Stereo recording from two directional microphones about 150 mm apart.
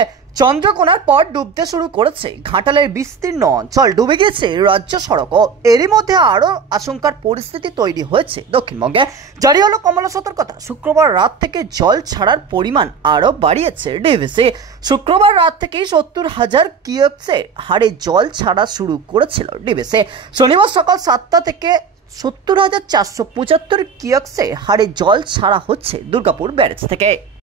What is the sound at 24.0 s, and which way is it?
Speech, 20° right (ahead or behind).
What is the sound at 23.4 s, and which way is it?
Speech, 35° right (ahead or behind).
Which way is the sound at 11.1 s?
30° right (ahead or behind).